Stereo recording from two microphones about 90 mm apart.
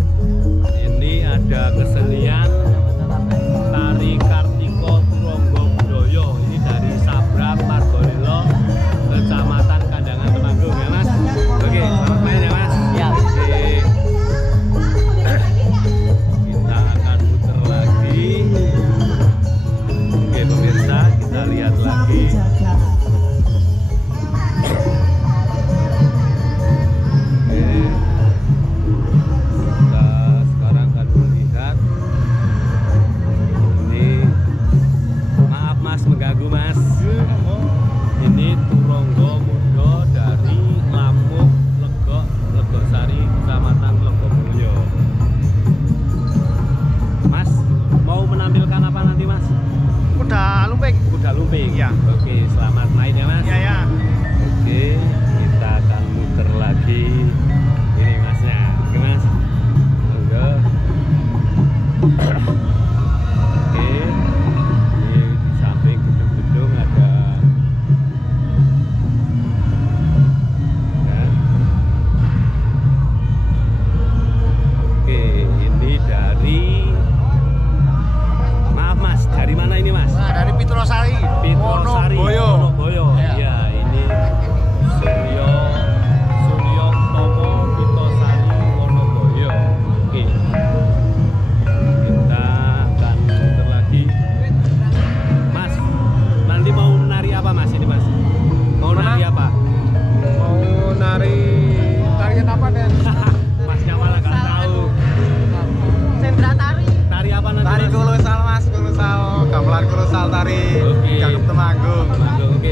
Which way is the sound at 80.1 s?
5° right (ahead or behind).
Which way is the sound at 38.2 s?
30° right (ahead or behind).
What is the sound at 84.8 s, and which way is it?
Music, 5° right (ahead or behind).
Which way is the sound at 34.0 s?
30° right (ahead or behind).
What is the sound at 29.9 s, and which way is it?
Music, 30° right (ahead or behind).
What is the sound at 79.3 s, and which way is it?
Music, 35° right (ahead or behind).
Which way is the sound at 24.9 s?
Centre (ahead or behind).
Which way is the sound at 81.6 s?
5° right (ahead or behind).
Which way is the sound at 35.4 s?
5° right (ahead or behind).